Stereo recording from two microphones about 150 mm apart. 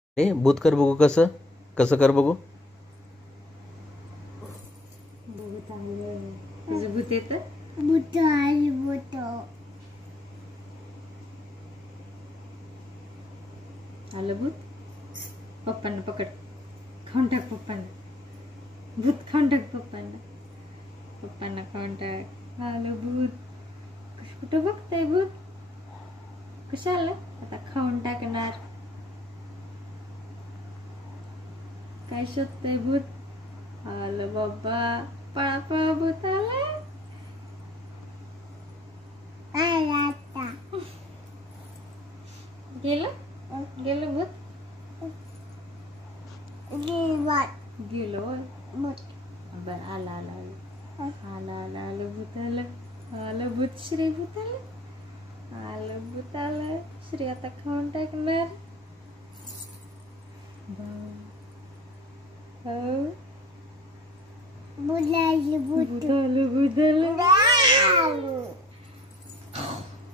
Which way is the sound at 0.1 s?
5° left (ahead or behind).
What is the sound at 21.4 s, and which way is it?
Speech, 35° right (ahead or behind).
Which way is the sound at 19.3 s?
35° right (ahead or behind).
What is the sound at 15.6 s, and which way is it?
Speech, 35° right (ahead or behind).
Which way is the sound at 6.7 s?
40° right (ahead or behind).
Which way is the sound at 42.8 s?
40° right (ahead or behind).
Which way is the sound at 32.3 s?
35° right (ahead or behind).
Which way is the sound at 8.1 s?
30° right (ahead or behind).